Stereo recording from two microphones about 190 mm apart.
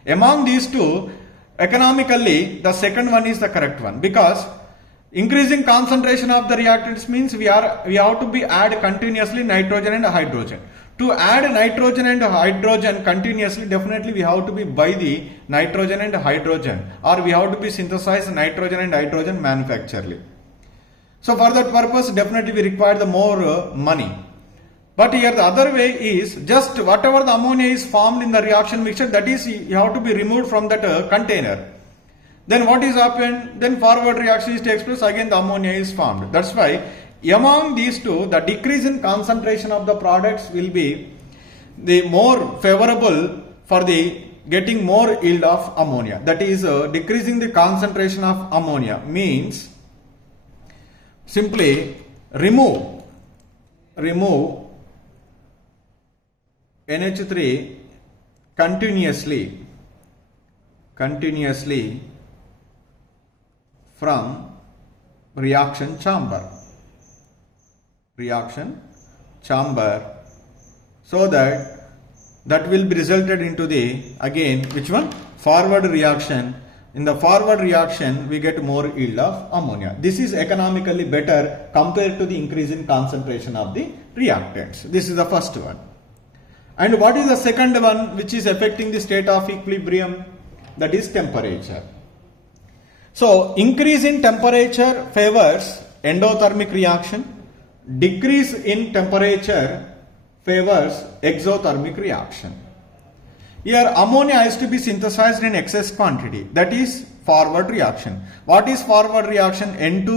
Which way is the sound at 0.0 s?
55° left (ahead or behind).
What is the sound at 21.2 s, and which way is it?
Speech, 55° left (ahead or behind).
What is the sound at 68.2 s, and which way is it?
A man's voice, 55° left (ahead or behind).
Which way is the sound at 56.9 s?
55° left (ahead or behind).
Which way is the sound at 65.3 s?
55° left (ahead or behind).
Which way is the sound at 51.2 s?
55° left (ahead or behind).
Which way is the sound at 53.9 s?
60° left (ahead or behind).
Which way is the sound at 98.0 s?
55° left (ahead or behind).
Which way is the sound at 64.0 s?
60° left (ahead or behind).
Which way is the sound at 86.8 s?
55° left (ahead or behind).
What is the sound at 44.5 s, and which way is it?
A man's voice, 50° left (ahead or behind).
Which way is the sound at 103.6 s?
50° left (ahead or behind).